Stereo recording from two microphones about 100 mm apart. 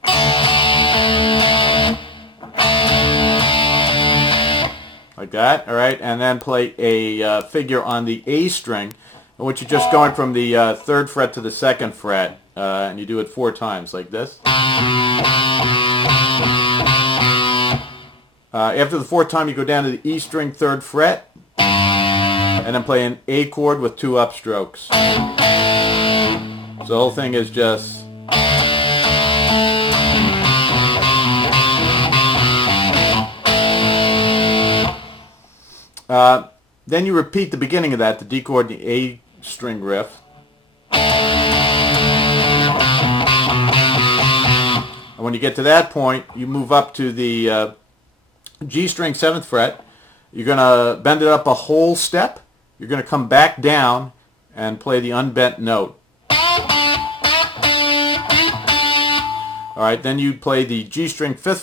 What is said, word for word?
Like that, all right, and then play a uh, figure on the A string, in which you're just going from the uh, third fret to the second fret, uh, and you do it four times, like this. Uh, after the fourth time, you go down to the E string third fret, and then play an A chord with two upstrokes. So the whole thing is just... Uh, then you repeat the beginning of that, the D chord and the A string riff. And when you get to that point, you move up to the uh, G string seventh fret. You're going to bend it up a whole step. You're going to come back down and play the unbent note. All right, then you play the G string fifth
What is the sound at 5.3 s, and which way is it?
Speech, 20° left (ahead or behind).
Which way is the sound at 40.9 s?
60° left (ahead or behind).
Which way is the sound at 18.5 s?
20° left (ahead or behind).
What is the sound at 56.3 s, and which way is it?
Music, 60° left (ahead or behind).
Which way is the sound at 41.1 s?
60° left (ahead or behind).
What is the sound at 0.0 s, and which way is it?
Music, 60° left (ahead or behind).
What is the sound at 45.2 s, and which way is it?
Speech, 20° left (ahead or behind).